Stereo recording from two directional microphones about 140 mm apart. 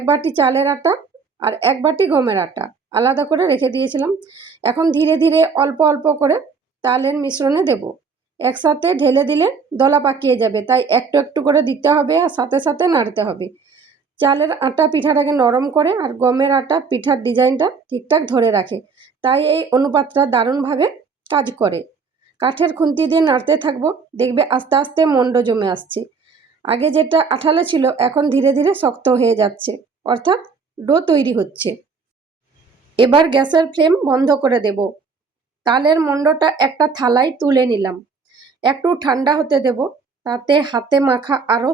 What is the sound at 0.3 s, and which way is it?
Speech, 35° right (ahead or behind).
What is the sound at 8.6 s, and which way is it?
Speech, 35° right (ahead or behind).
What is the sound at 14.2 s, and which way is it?
Speech, 35° right (ahead or behind).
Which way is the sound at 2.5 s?
35° right (ahead or behind).